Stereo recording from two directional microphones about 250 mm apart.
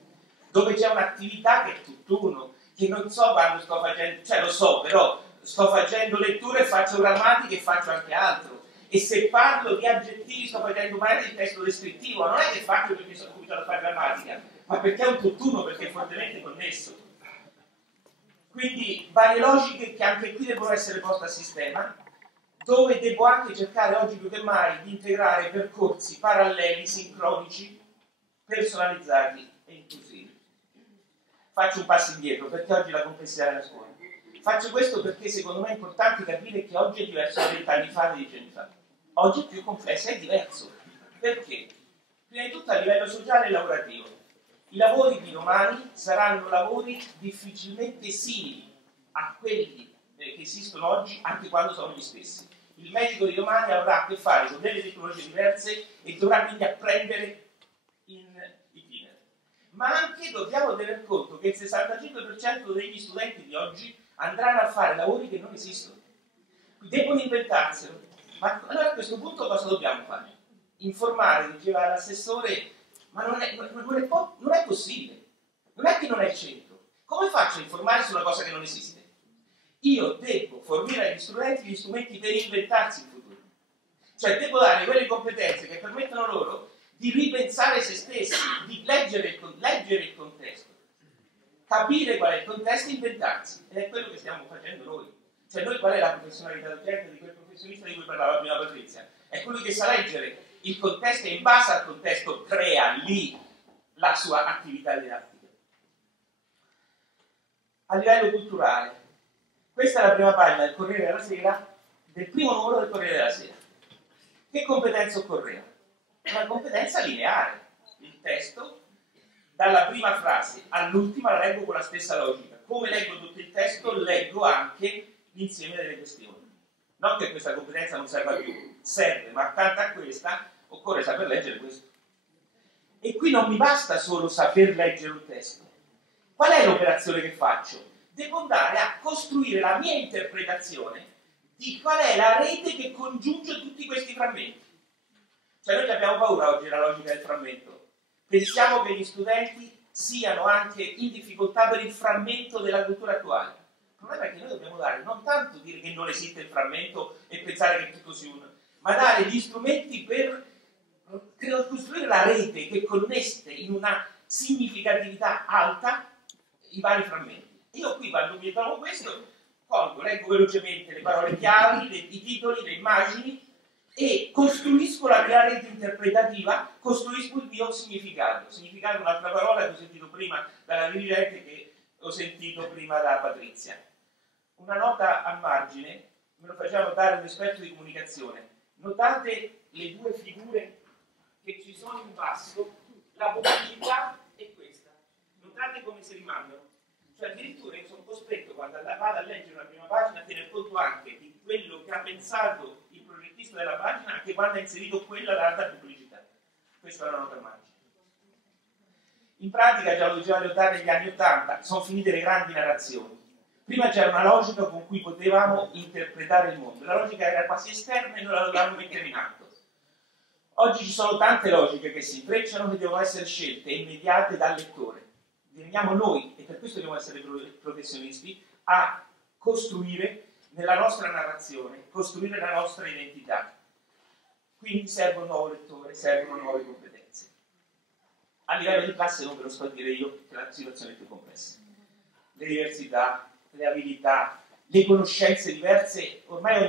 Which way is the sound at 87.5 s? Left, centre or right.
Centre.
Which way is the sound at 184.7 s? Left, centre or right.
Centre.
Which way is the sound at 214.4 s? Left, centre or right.
Centre.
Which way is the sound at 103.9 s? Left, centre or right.
Centre.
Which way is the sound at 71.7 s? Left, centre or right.
Centre.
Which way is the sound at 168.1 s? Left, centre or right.
Centre.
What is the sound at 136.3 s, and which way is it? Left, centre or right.
A man's voice, centre.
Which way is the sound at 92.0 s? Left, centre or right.
Centre.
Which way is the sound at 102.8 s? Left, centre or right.
Centre.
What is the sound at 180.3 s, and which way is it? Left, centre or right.
A man's voice, centre.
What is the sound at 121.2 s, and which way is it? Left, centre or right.
A woman's voice, centre.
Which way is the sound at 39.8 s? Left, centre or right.
Centre.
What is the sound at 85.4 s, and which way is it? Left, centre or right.
Speech, right.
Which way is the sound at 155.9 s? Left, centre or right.
Centre.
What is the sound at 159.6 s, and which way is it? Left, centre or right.
A man's voice, centre.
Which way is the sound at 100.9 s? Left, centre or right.
Centre.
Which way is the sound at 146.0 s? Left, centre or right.
Centre.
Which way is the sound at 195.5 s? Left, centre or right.
Centre.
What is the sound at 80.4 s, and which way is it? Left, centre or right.
Speech, centre.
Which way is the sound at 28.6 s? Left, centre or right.
Centre.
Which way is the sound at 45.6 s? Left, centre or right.
Centre.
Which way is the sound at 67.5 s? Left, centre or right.
Centre.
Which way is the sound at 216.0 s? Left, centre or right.
Centre.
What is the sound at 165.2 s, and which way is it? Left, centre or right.
A man's voice, centre.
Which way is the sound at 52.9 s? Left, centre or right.
Centre.